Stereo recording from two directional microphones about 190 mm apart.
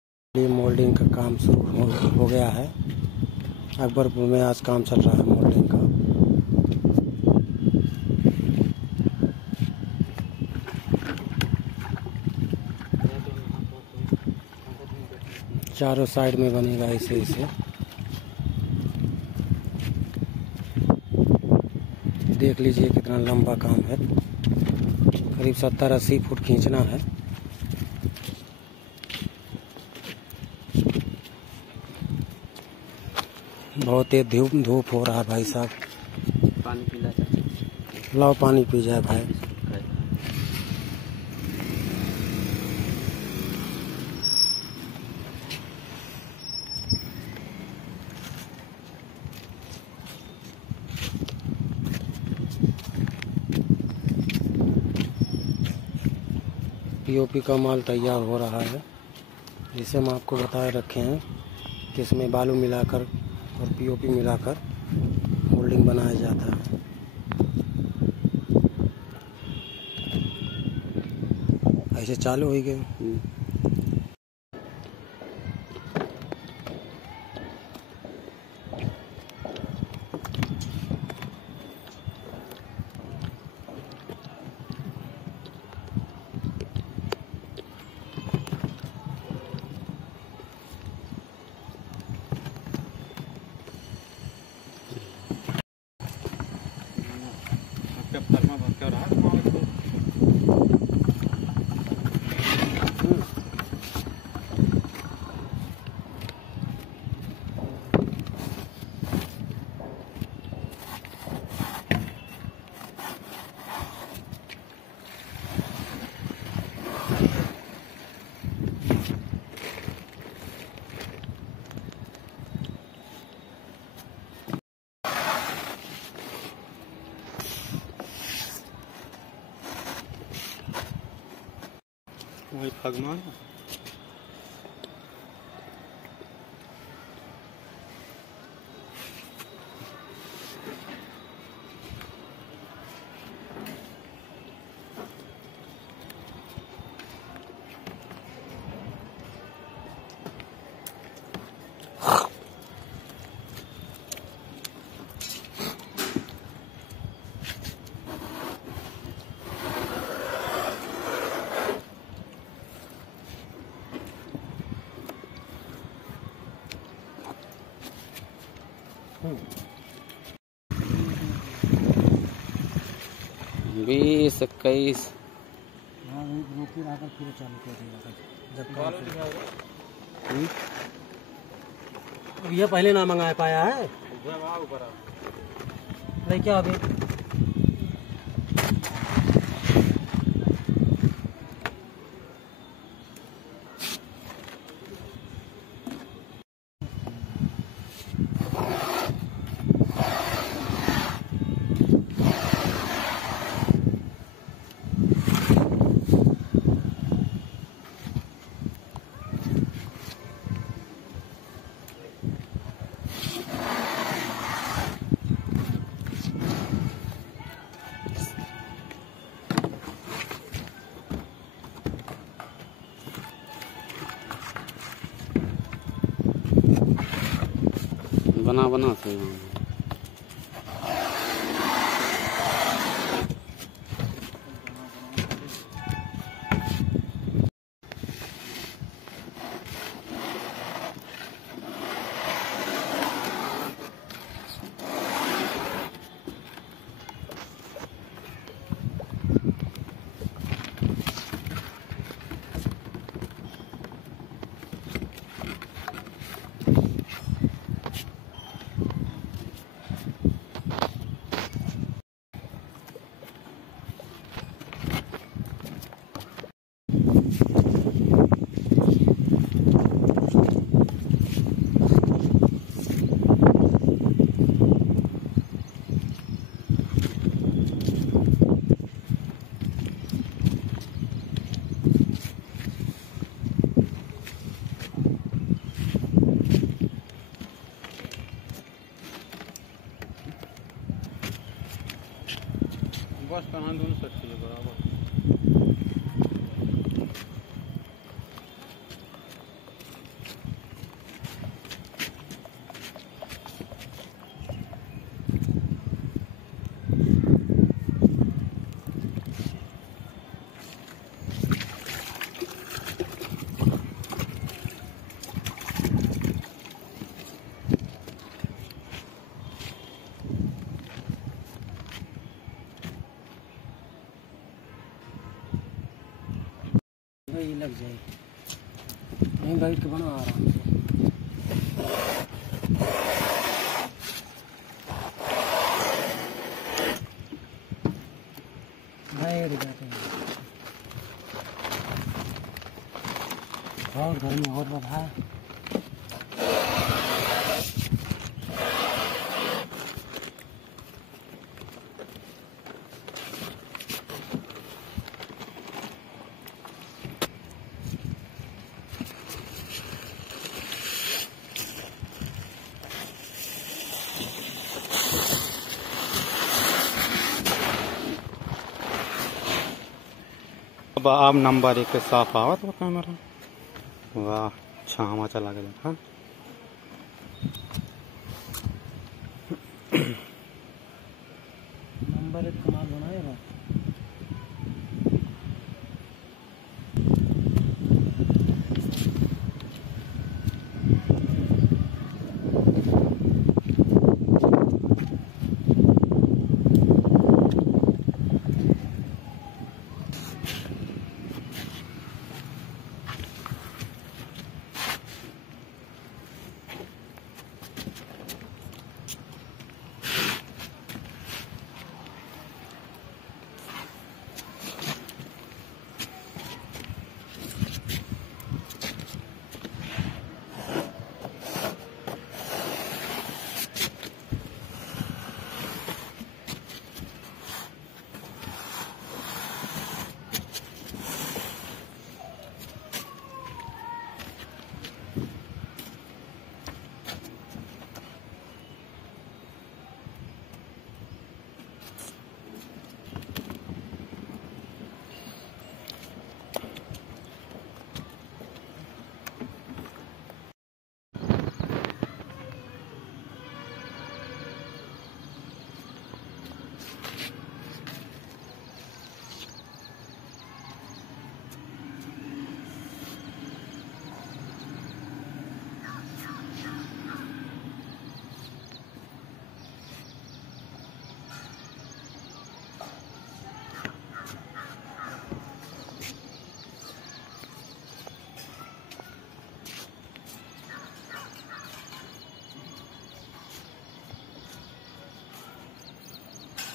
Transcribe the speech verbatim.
Moulding का काम शुरू हो, हो गया है। अकबरपुर में आज काम चल रहा है मोल्डिंग का। चारों साइड में बनेगा ऐसे ऐसे। देख लीजिए कितना लंबा काम है, करीब सत्तर अस्सी फुट खींचना है। बहुत तेज धूप धूप हो रहा है भाई साहब। पानी पी ला, लाओ पानी पी जाए भाई। पीओपी का माल तैयार हो रहा है। जिसे हम आपको बताए रखे हैं कि इसमें बालू मिलाकर और पीओपी मिलाकर मोल्डिंग बनाया जाता है। ऐसे चालू हो गए। वही फगमान बीस इक्कीस ये पहले ना मंगा पाया है। अरे क्या अभी बना बना से बस कहाँ दोनों सकती है बराबर। ये लग जाएगी नहीं भाई के बना आ रहा हूँ। भाई जाते हैं और घर में और बढ़ा अब नंबर एक साफ आवा तो कैमरा वाह छावा चला गया। हाँ नंबर एक कमाल बनाएगा।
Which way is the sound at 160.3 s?
5° left (ahead or behind).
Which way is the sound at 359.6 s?
50° left (ahead or behind).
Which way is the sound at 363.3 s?
40° left (ahead or behind).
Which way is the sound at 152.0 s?
Centre (ahead or behind).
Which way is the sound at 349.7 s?
25° right (ahead or behind).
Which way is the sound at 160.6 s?
5° right (ahead or behind).